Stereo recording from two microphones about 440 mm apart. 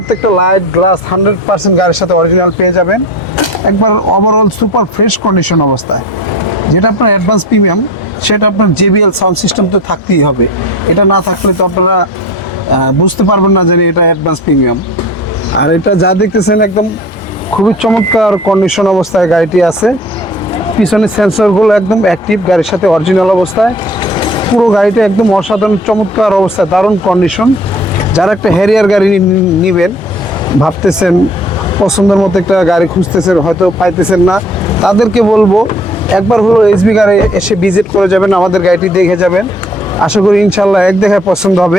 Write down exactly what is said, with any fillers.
প্রত্যেকটা light glass hundred percent গাড়ির সাথে অরিজিনাল পেয়ে যাবেন, একবার ওভারঅল সুপার ফ্রেশ কন্ডিশন অবস্থায়। যেটা আপনার অ্যাডভান্স প্রিমিয়াম সেটা আপনার জেবিএল সাউন্ড সিস্টেম তো থাকতেই হবে, এটা না থাকলে তো আপনারা বুঝতে পারবেন না জানি এটা অ্যাডভান্স প্রিমিয়াম। আর এটা যা দেখতেছেন একদম খুবই চমৎকার কন্ডিশন অবস্থায় গাড়িটি আছে। পিছনে সেন্সরগুলো একদম অ্যাক্টিভ, গাড়ির সাথে অরিজিনাল অবস্থায়। পুরো গাড়িটা একদম অসাধারণ চমৎকার অবস্থায়, দারুণ কন্ডিশন। যারা একটা হ্যারিয়ার গাড়ি নেবেন ভাবতেছেন, পছন্দের মতো একটা গাড়ি খুঁজতেছেন, হয়তো পাইতেছেন না, তাদেরকে বলবো একবার হলো এসবি গাড়ি এসে ভিজিট করে যাবেন, আমাদের গাড়িটি দেখে যাবেন। আশা করি ইনশাল্লাহ এক দেখায় পছন্দ হবে।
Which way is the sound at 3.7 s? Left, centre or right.
Left.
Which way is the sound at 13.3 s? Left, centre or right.
Left.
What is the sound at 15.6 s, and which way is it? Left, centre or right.
Speech, left.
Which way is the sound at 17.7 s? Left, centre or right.
Centre.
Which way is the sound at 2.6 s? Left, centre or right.
Left.